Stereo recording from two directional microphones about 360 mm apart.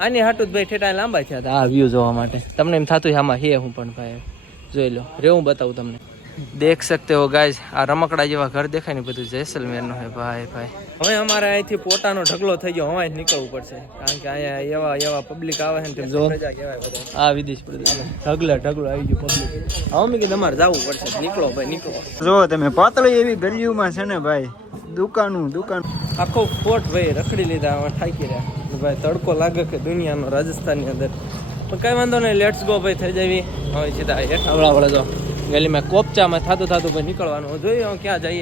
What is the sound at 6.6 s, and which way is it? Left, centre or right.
Speech, centre.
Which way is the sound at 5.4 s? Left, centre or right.
Right.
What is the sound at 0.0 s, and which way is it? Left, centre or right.
Speech, centre.